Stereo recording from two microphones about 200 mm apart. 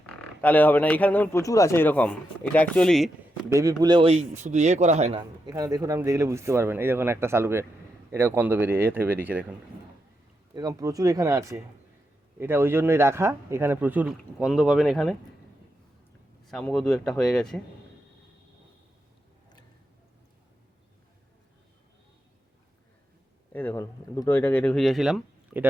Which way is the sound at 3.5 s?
15° right (ahead or behind).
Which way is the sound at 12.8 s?
10° right (ahead or behind).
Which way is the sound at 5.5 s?
15° right (ahead or behind).